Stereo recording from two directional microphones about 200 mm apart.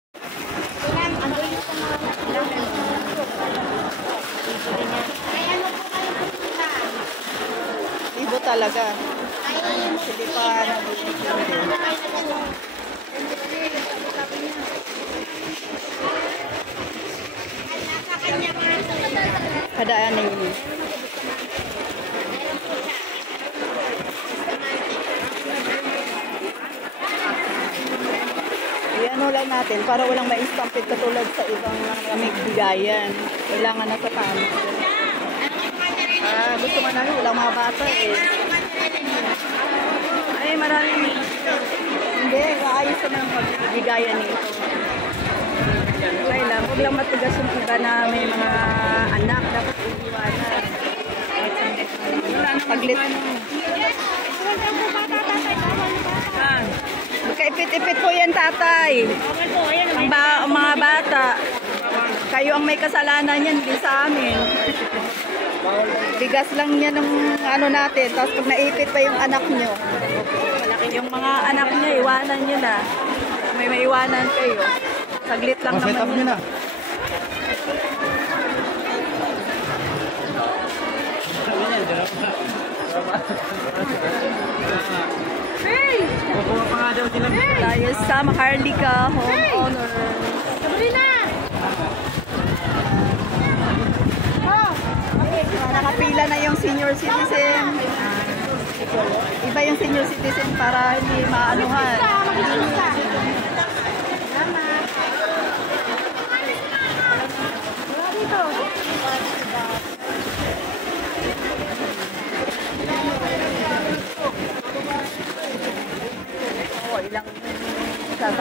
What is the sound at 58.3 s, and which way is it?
Speech, 5° right (ahead or behind).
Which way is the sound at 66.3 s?
5° right (ahead or behind).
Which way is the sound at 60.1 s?
Centre (ahead or behind).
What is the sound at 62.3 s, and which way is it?
Speech, 5° left (ahead or behind).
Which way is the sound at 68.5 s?
15° right (ahead or behind).